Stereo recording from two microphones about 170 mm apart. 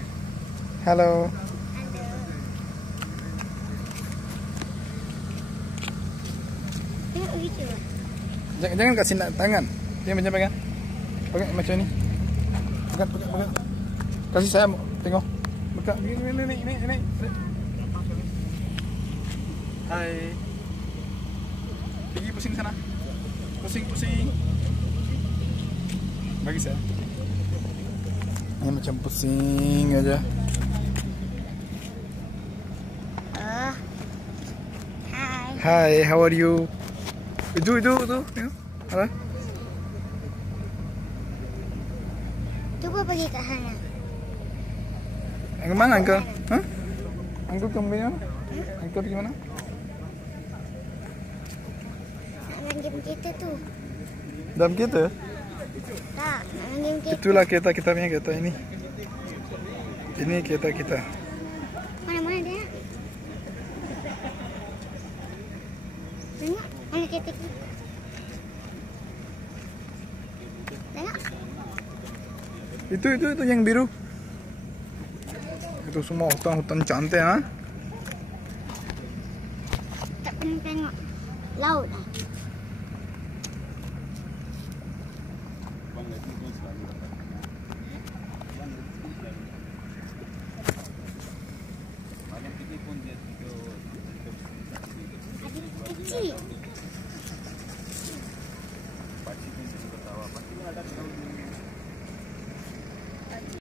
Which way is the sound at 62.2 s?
40° left (ahead or behind).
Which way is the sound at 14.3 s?
30° left (ahead or behind).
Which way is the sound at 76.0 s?
Centre (ahead or behind).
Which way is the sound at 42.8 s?
25° left (ahead or behind).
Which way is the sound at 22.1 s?
Centre (ahead or behind).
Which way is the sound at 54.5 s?
15° right (ahead or behind).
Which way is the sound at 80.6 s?
40° right (ahead or behind).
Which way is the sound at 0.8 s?
20° left (ahead or behind).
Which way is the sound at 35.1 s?
Centre (ahead or behind).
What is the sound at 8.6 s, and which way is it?
Speech, 10° right (ahead or behind).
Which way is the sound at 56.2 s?
20° left (ahead or behind).